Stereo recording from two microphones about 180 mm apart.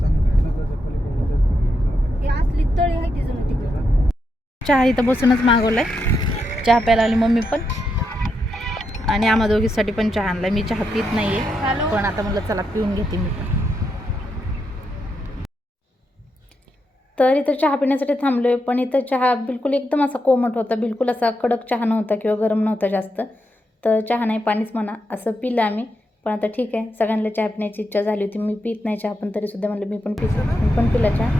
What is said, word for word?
चहा इथं बसूनच मागवलाय. चहा प्यायला आली मम्मी पण, आणि आम्हा दोघीसाठी पण चहा आणलाय. मी चहा पित नाहीये, पण आता म्हटलं चला पिऊन घेते मी पण. तर इथं चहा पिण्यासाठी थांबलोय, पण इथं चहा बिलकुल एकदम असा कोमट होता, बिलकुल असा कडक चहा नव्हता किंवा गरम नव्हता जास्त. तर चहा नाही पाणीच म्हणा असं पिलं आम्ही. पण आता ठीक आहे, सगळ्यांना चहा पिण्याची इच्छा झाली होती. मी पित नाही चहा, पण तरीसुद्धा म्हणलं मी पण पिस मी पण पिला चहा.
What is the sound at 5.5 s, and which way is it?
Speech, 30° left (ahead or behind).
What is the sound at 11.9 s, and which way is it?
Speech, 15° right (ahead or behind).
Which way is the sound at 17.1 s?
10° left (ahead or behind).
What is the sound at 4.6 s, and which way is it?
Speech, centre (ahead or behind).